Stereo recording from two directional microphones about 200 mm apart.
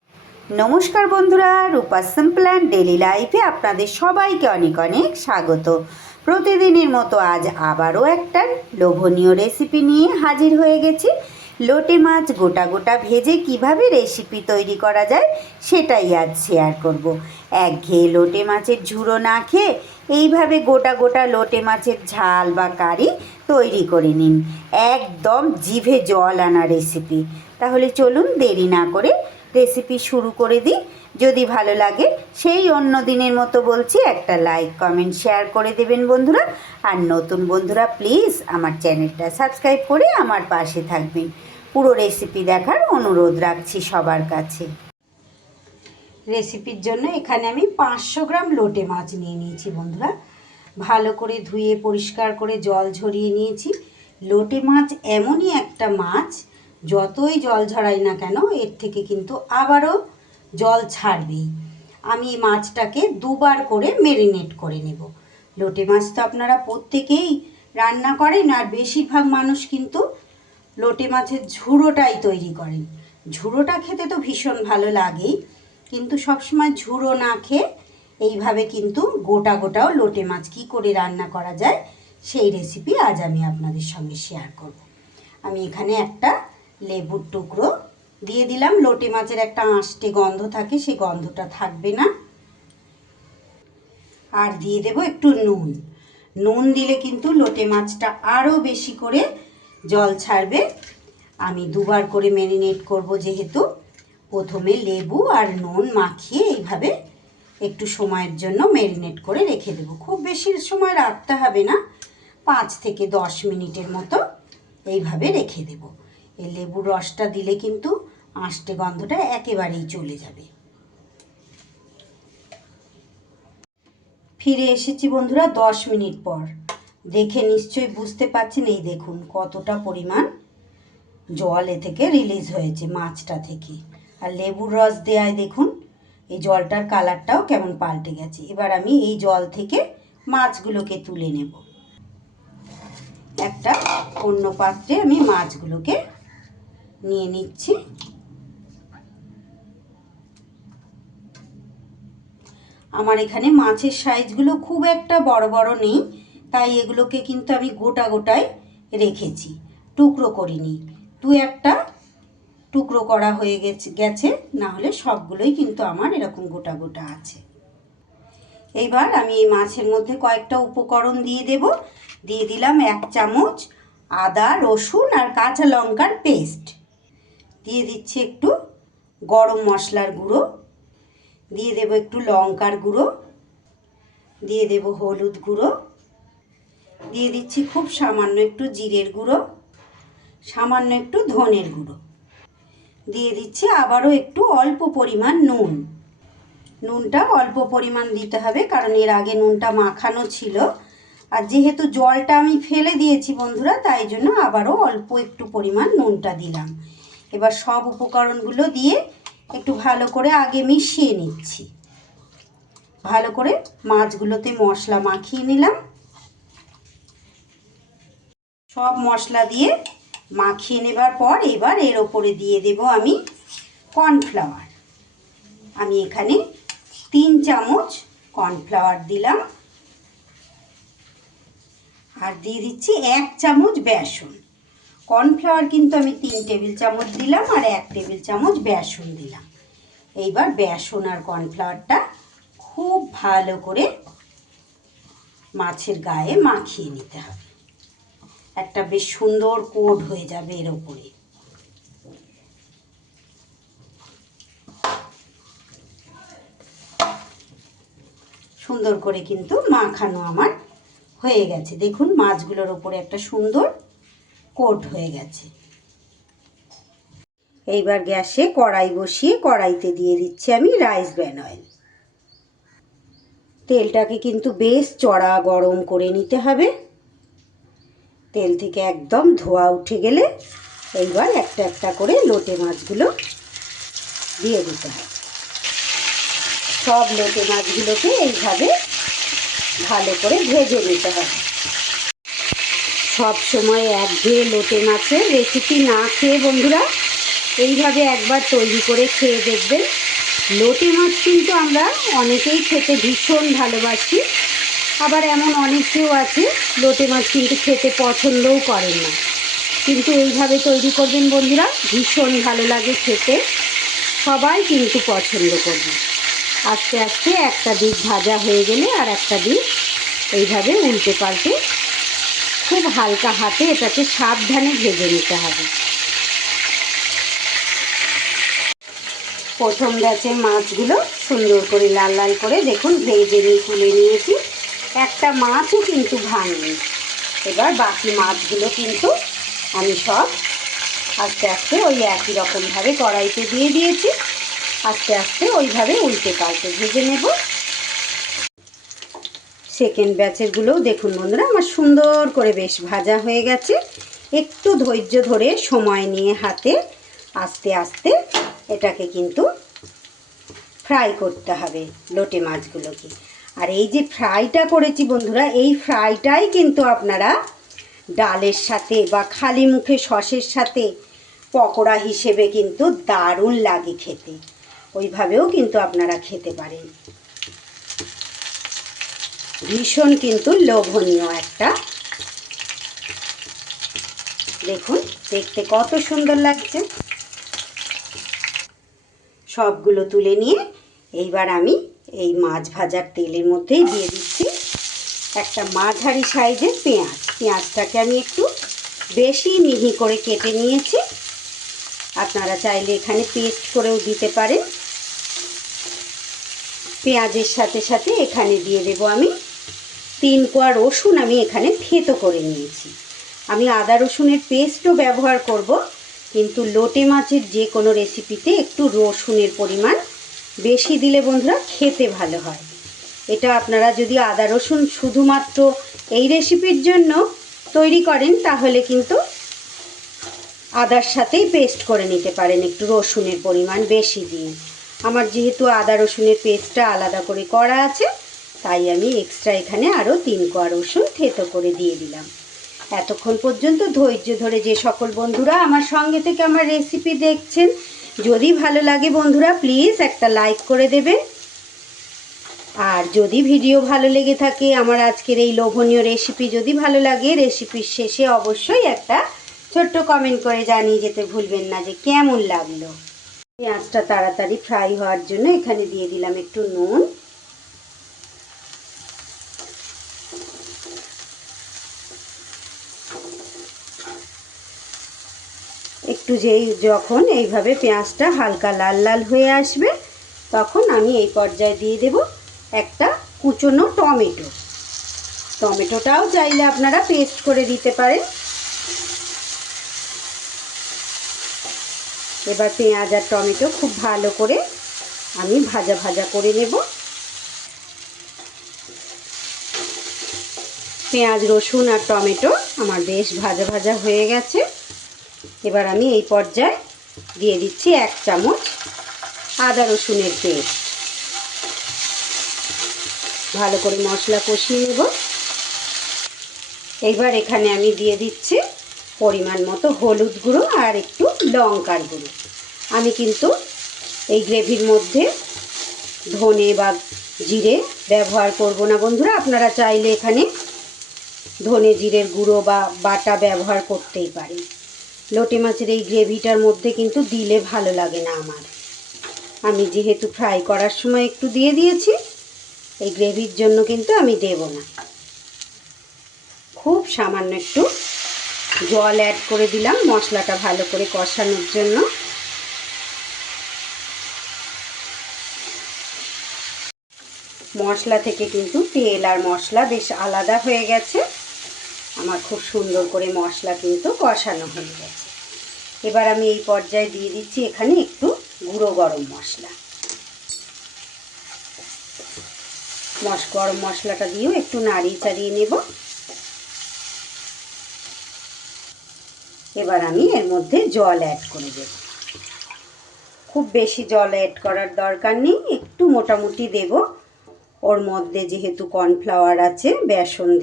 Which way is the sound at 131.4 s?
20° left (ahead or behind).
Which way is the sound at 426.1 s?
5° left (ahead or behind).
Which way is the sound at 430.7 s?
5° left (ahead or behind).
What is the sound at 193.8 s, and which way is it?
Speech, 25° left (ahead or behind).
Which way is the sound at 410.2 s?
5° left (ahead or behind).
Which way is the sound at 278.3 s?
20° left (ahead or behind).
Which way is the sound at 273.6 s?
25° left (ahead or behind).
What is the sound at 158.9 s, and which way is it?
A woman's voice, 25° left (ahead or behind).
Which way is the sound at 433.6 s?
5° left (ahead or behind).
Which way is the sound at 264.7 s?
25° left (ahead or behind).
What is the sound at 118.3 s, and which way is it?
A man's voice, 20° left (ahead or behind).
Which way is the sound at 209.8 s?
20° left (ahead or behind).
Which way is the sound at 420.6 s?
5° left (ahead or behind).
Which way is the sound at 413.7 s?
5° left (ahead or behind).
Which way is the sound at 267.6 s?
15° left (ahead or behind).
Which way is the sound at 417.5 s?
Centre (ahead or behind).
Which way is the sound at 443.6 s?
5° left (ahead or behind).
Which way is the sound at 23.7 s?
15° right (ahead or behind).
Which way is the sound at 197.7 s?
20° left (ahead or behind).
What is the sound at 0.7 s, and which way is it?
Speech, 15° right (ahead or behind).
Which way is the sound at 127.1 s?
20° left (ahead or behind).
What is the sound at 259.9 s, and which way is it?
A woman's voice, 25° left (ahead or behind).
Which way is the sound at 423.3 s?
5° left (ahead or behind).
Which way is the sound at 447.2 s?
5° left (ahead or behind).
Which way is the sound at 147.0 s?
25° left (ahead or behind).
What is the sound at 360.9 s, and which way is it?
Speech, 10° left (ahead or behind).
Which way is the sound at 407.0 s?
5° left (ahead or behind).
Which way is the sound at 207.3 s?
20° left (ahead or behind).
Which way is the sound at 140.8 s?
20° left (ahead or behind).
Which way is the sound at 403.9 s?
5° left (ahead or behind).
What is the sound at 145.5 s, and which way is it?
A woman's voice, 25° left (ahead or behind).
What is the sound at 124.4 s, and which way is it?
A man's voice, 20° left (ahead or behind).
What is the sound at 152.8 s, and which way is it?
A woman's voice, 25° left (ahead or behind).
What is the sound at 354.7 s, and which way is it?
Speech, 10° left (ahead or behind).